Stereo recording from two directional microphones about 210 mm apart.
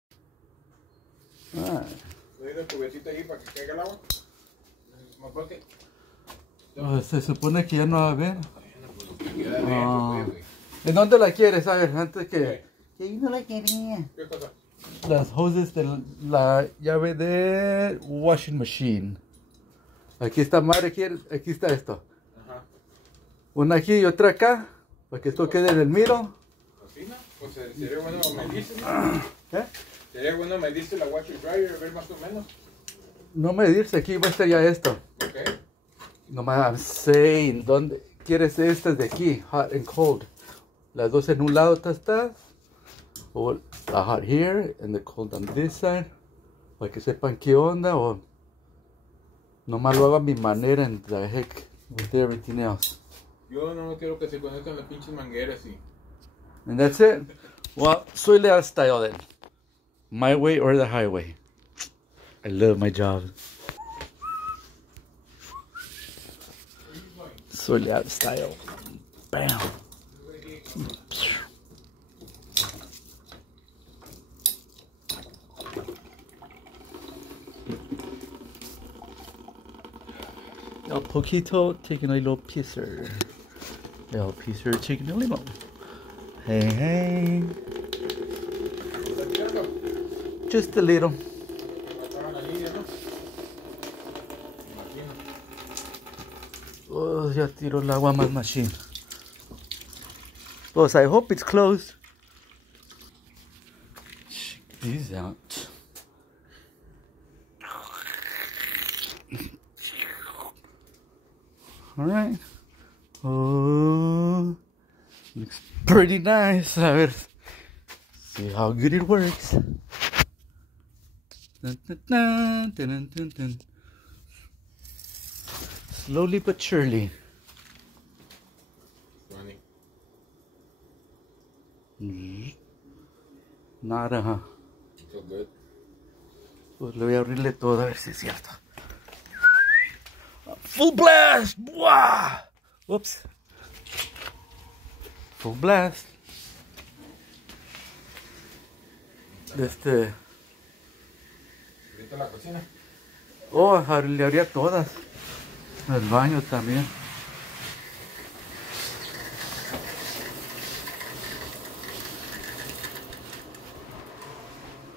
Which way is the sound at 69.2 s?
25° left (ahead or behind).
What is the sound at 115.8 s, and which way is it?
Speech, 20° right (ahead or behind).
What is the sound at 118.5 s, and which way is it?
Speech, 20° left (ahead or behind).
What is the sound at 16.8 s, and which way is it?
Speech, 5° right (ahead or behind).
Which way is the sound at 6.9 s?
25° left (ahead or behind).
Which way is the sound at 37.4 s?
25° left (ahead or behind).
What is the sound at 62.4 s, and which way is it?
Speech, centre (ahead or behind).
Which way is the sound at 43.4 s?
20° left (ahead or behind).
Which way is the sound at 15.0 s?
35° left (ahead or behind).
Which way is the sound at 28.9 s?
5° left (ahead or behind).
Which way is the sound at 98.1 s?
10° right (ahead or behind).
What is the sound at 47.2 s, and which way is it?
Speech, 20° left (ahead or behind).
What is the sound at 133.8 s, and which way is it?
A man's voice, 10° left (ahead or behind).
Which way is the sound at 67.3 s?
25° left (ahead or behind).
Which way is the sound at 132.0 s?
10° left (ahead or behind).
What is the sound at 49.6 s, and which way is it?
Speech, 20° left (ahead or behind).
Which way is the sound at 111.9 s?
10° right (ahead or behind).